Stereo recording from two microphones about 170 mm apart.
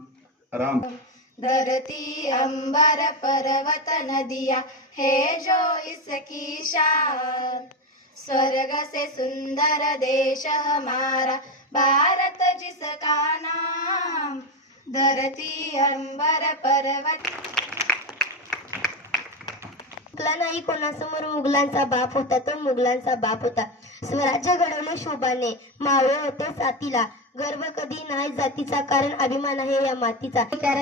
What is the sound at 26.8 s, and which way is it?
Speech, 20° left (ahead or behind).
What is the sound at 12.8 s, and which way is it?
Child singing, 20° left (ahead or behind).